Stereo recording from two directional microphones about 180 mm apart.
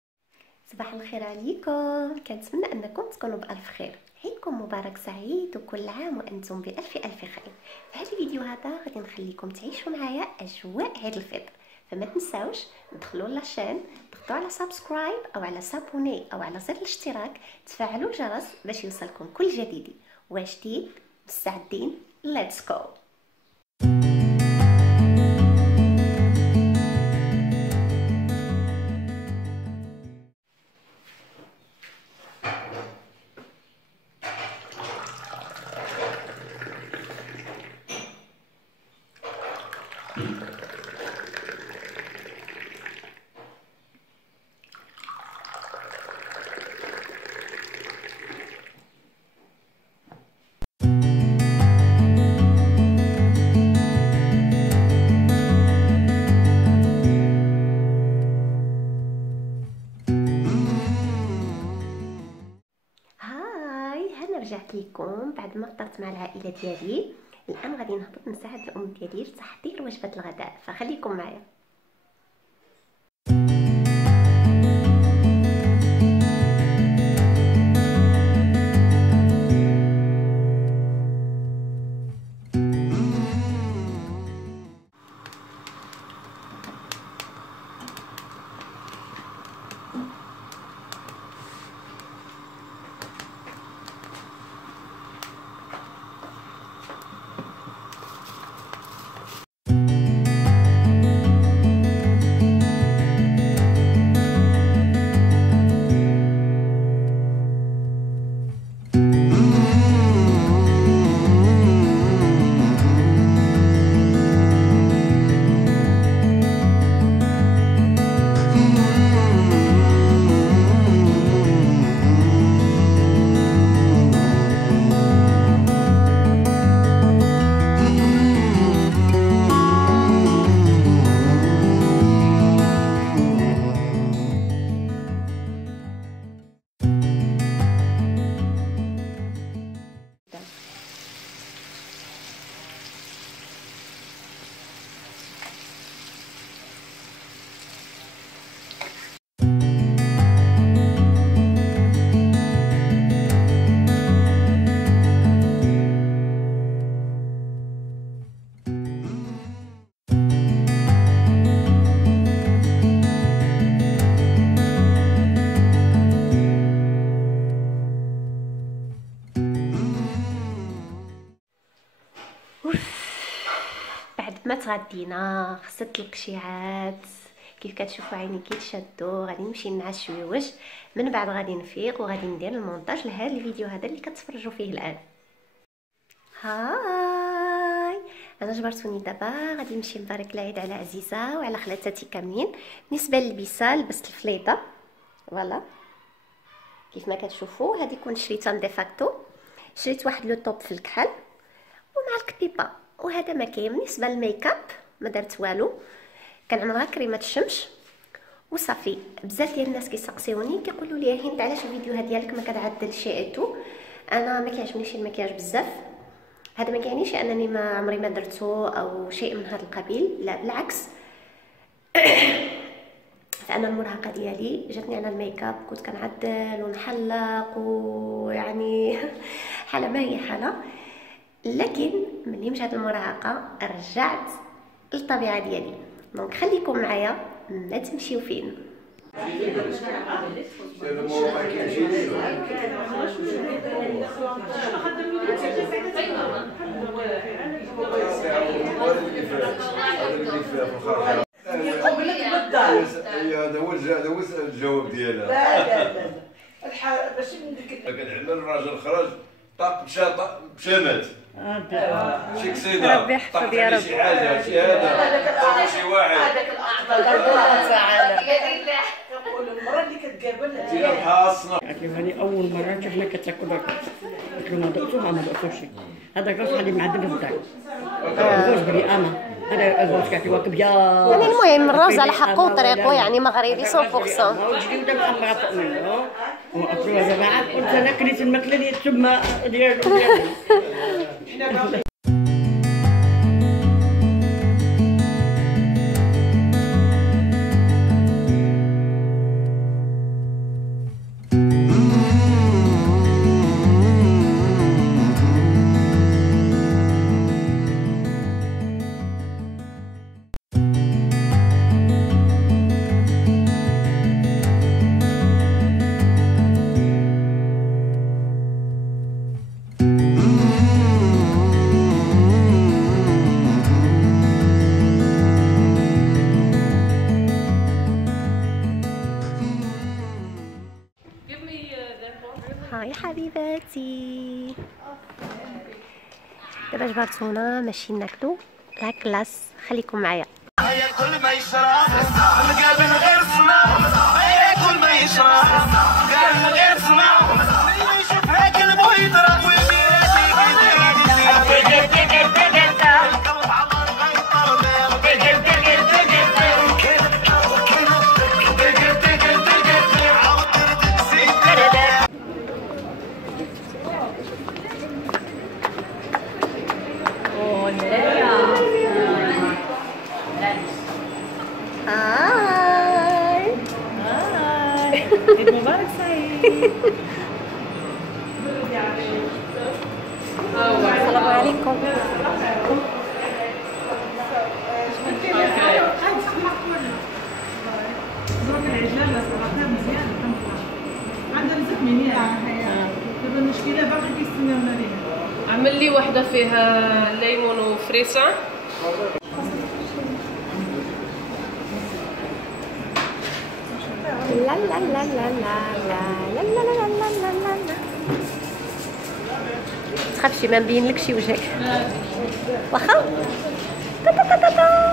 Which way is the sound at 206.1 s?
10° left (ahead or behind).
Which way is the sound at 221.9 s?
10° left (ahead or behind).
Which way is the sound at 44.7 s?
10° right (ahead or behind).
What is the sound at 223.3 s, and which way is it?
A woman's voice, 10° left (ahead or behind).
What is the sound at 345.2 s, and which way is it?
Music, 30° left (ahead or behind).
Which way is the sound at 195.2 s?
20° left (ahead or behind).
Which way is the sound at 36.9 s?
10° right (ahead or behind).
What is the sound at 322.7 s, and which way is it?
Music, centre (ahead or behind).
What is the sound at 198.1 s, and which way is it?
Humming, 10° left (ahead or behind).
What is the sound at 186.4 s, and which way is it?
Humming, 10° left (ahead or behind).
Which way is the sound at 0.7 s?
10° left (ahead or behind).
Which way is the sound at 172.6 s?
5° left (ahead or behind).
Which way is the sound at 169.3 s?
Centre (ahead or behind).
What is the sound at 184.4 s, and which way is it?
Speech, 5° left (ahead or behind).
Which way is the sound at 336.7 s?
15° left (ahead or behind).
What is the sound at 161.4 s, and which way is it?
Music, centre (ahead or behind).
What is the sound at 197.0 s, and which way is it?
Speech, 25° left (ahead or behind).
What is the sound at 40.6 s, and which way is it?
Water, 5° right (ahead or behind).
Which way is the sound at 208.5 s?
10° left (ahead or behind).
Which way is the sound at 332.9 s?
10° left (ahead or behind).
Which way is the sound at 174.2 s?
Centre (ahead or behind).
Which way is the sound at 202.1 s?
10° left (ahead or behind).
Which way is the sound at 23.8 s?
Centre (ahead or behind).